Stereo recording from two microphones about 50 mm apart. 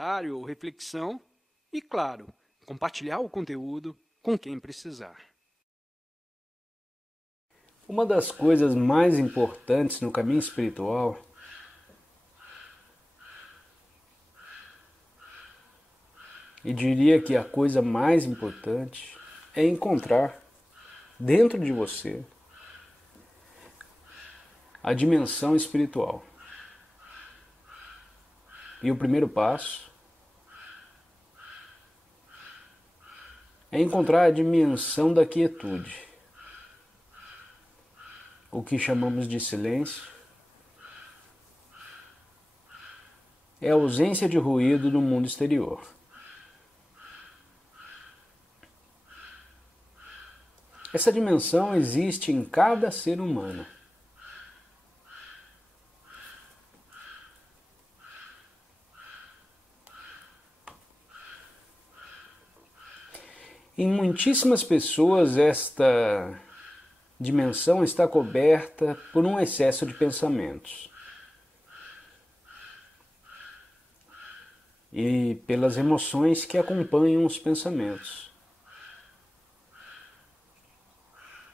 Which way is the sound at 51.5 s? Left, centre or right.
Centre.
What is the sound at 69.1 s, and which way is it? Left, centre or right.
Speech, centre.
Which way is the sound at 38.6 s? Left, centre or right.
Left.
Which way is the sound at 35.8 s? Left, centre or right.
Left.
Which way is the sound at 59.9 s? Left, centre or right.
Right.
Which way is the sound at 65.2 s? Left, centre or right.
Left.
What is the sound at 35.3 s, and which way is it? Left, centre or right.
Speech, centre.